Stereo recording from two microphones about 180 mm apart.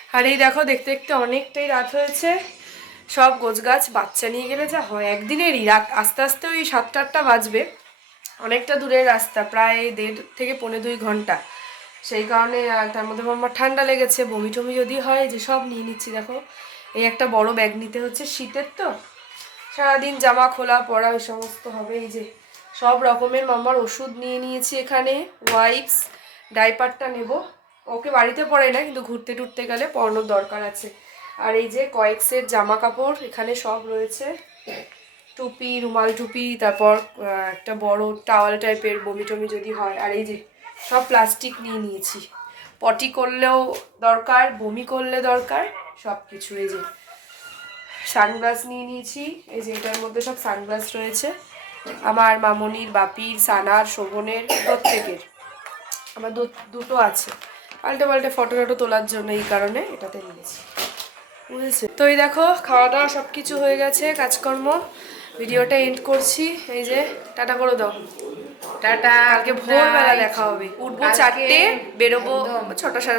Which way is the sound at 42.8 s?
5° right (ahead or behind).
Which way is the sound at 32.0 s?
20° right (ahead or behind).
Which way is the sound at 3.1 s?
10° right (ahead or behind).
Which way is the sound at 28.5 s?
20° right (ahead or behind).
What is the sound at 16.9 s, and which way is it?
A woman's voice, 15° right (ahead or behind).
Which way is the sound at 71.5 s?
10° right (ahead or behind).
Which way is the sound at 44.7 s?
10° right (ahead or behind).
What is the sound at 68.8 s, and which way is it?
A woman's voice, 20° left (ahead or behind).